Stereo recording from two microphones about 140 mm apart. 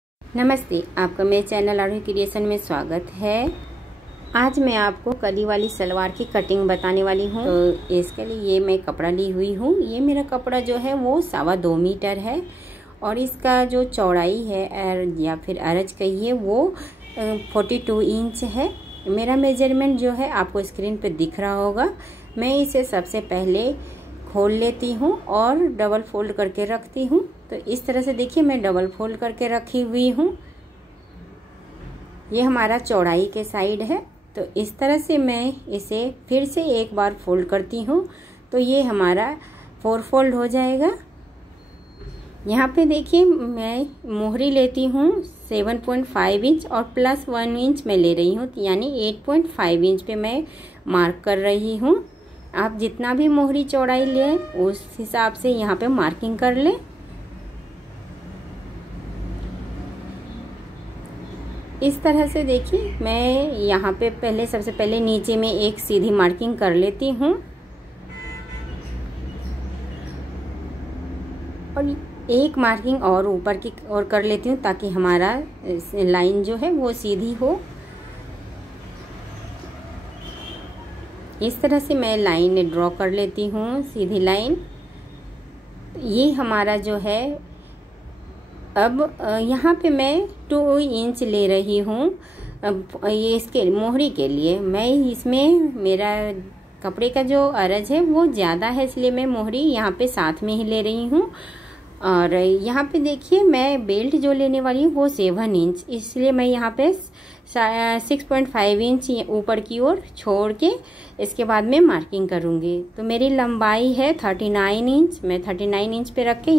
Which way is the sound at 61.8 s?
15° right (ahead or behind).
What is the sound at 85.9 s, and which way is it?
A woman's voice, 15° right (ahead or behind).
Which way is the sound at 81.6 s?
15° right (ahead or behind).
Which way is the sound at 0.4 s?
15° right (ahead or behind).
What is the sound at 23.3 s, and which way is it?
A woman's voice, 20° right (ahead or behind).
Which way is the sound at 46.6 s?
5° right (ahead or behind).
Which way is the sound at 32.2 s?
15° right (ahead or behind).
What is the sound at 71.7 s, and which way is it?
A woman's voice, 15° right (ahead or behind).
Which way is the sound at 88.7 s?
10° right (ahead or behind).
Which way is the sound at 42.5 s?
10° right (ahead or behind).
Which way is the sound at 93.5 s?
10° right (ahead or behind).